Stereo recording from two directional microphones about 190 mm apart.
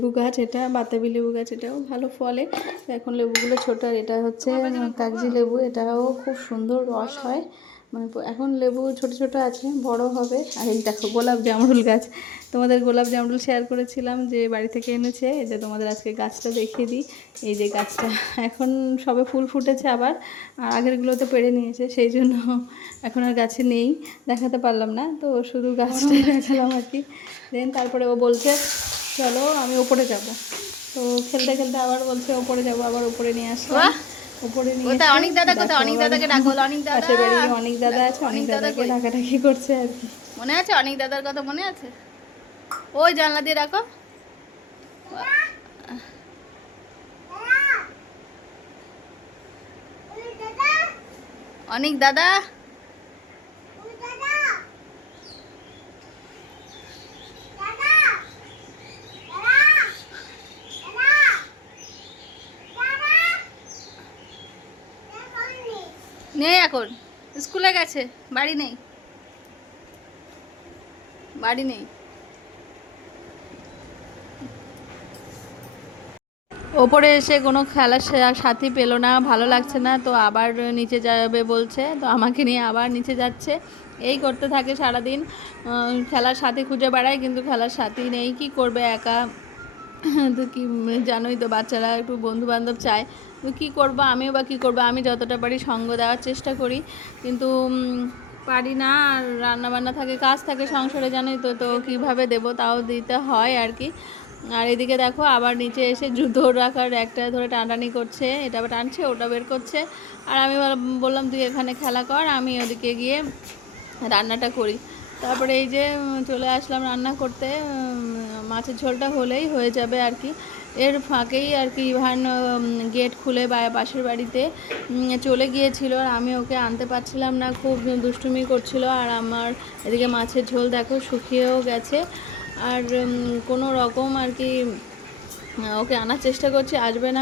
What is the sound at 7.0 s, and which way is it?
Speech, 20° left (ahead or behind).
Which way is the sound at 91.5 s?
40° left (ahead or behind).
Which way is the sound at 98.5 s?
50° left (ahead or behind).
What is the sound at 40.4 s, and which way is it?
A woman's voice, 5° left (ahead or behind).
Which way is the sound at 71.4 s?
15° left (ahead or behind).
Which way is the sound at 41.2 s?
5° right (ahead or behind).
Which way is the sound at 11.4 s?
40° left (ahead or behind).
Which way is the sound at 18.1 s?
40° left (ahead or behind).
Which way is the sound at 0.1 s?
35° left (ahead or behind).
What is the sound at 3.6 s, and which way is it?
Speech, 25° left (ahead or behind).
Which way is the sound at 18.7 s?
25° left (ahead or behind).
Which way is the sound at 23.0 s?
40° left (ahead or behind).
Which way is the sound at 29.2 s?
45° left (ahead or behind).